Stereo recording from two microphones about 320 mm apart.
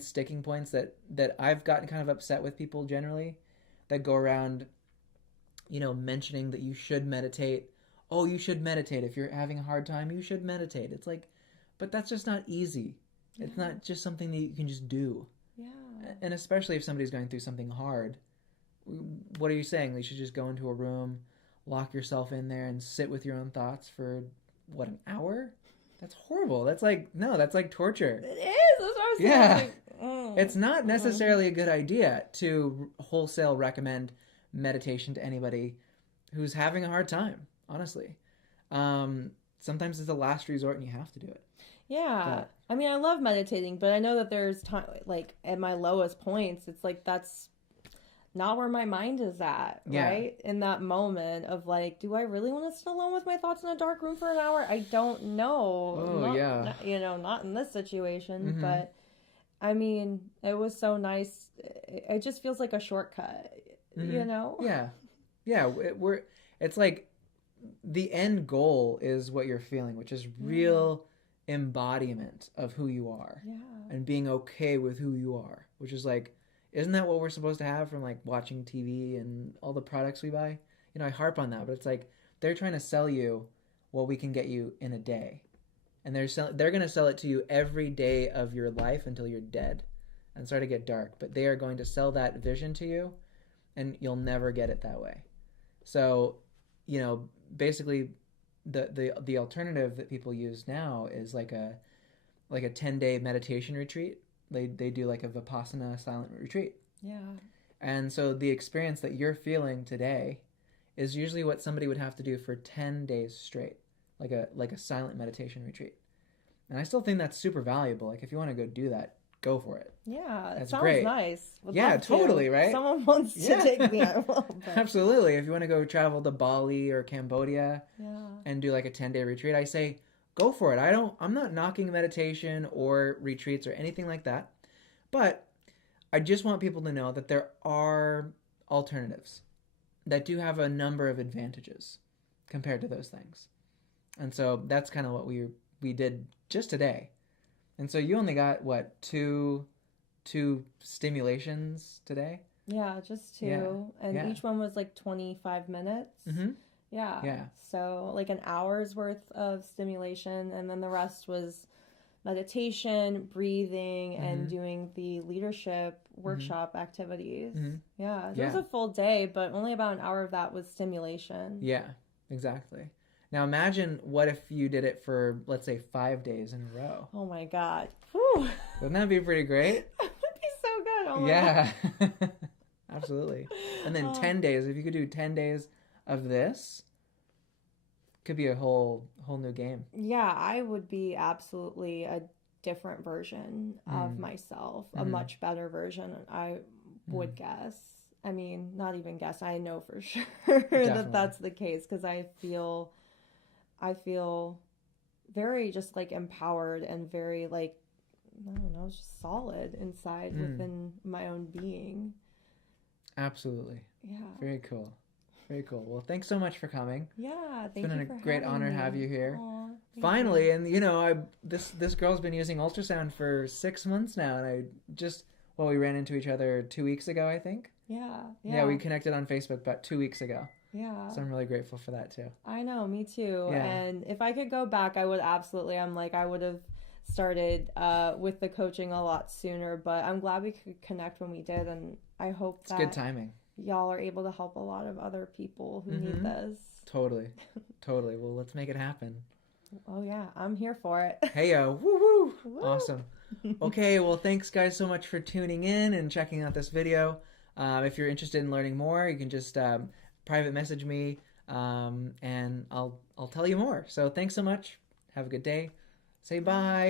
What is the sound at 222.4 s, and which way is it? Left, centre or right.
Speech, left.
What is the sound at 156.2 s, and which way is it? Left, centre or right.
Speech, left.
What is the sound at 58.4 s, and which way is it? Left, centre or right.
Speech, left.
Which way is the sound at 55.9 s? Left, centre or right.
Left.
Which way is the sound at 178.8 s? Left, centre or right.
Left.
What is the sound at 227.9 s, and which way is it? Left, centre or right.
Speech, left.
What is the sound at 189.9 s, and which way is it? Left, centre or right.
Speech, left.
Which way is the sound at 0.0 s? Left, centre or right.
Left.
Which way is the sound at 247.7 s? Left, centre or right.
Left.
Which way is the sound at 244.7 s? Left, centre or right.
Centre.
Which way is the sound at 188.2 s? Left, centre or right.
Left.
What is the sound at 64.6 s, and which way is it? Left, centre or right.
Speech, left.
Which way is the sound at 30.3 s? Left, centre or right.
Left.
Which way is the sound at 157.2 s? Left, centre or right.
Left.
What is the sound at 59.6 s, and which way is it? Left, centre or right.
Speech, centre.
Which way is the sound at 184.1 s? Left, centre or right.
Left.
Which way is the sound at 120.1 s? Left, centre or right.
Centre.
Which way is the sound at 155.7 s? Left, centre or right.
Left.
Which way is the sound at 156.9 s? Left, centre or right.
Centre.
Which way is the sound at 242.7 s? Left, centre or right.
Left.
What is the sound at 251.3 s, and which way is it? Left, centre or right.
Speech, left.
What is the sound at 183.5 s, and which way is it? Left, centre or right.
Speech, centre.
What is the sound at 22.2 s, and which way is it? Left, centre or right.
Speech, left.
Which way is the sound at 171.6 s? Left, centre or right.
Left.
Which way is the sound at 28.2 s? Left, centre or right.
Left.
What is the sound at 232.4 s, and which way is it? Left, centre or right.
Speech, left.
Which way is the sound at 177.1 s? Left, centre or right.
Centre.